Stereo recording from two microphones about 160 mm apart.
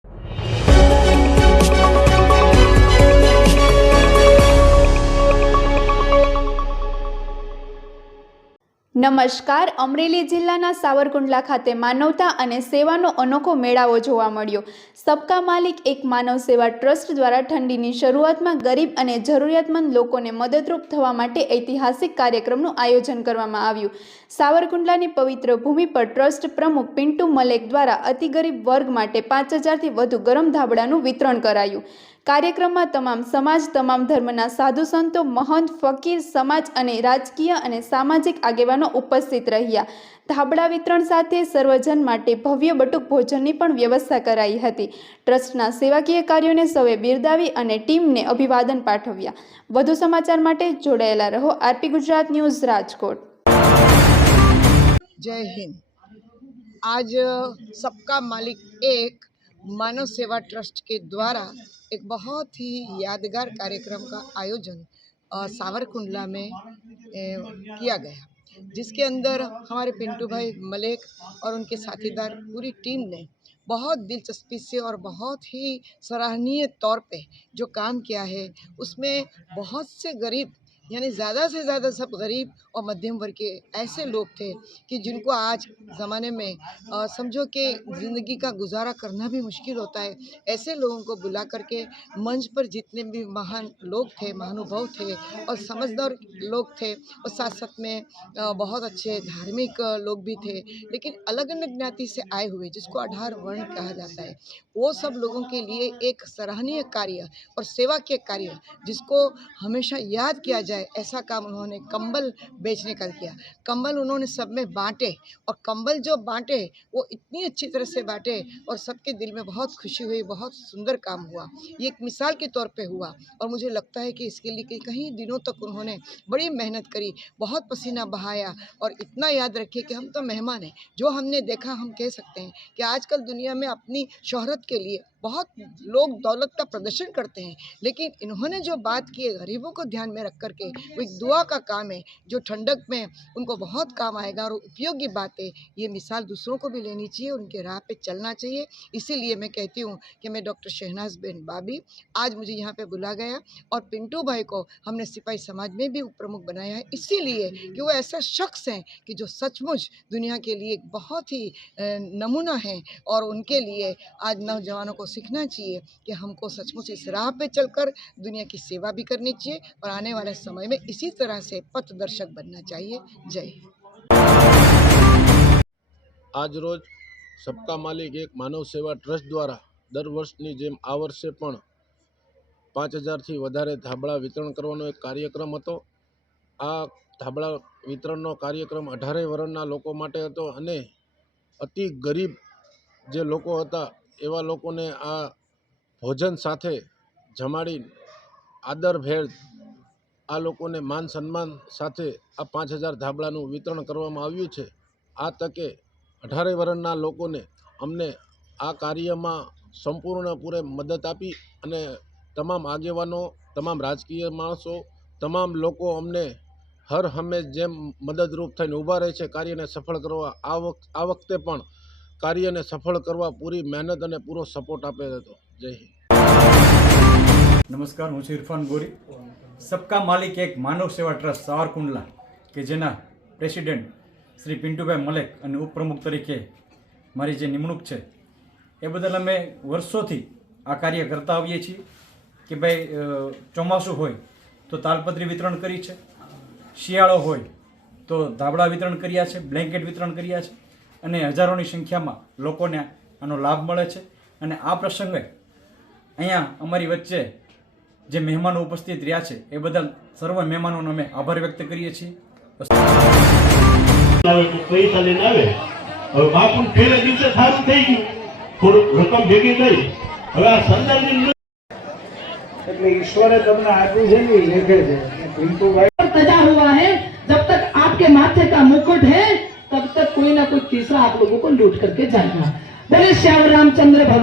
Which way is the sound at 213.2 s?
30° left (ahead or behind).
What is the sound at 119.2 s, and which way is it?
A woman's voice, 5° right (ahead or behind).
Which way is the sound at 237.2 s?
10° right (ahead or behind).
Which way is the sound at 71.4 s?
30° left (ahead or behind).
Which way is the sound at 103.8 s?
Centre (ahead or behind).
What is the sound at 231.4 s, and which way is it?
Speech, 10° right (ahead or behind).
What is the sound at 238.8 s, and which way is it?
A man's voice, 5° right (ahead or behind).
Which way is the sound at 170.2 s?
30° left (ahead or behind).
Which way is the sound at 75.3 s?
25° left (ahead or behind).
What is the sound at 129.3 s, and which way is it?
Speech, 25° left (ahead or behind).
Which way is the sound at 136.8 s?
30° left (ahead or behind).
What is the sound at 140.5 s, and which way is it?
Speech, 25° left (ahead or behind).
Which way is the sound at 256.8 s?
10° right (ahead or behind).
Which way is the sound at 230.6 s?
30° right (ahead or behind).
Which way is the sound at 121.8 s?
30° left (ahead or behind).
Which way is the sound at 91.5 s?
30° left (ahead or behind).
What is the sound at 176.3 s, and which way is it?
A man's voice, 30° left (ahead or behind).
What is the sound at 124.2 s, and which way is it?
Speech, 25° left (ahead or behind).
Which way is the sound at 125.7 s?
25° left (ahead or behind).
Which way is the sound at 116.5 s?
Centre (ahead or behind).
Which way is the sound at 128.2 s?
Centre (ahead or behind).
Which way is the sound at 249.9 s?
30° right (ahead or behind).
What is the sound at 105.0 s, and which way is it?
Speech, 25° left (ahead or behind).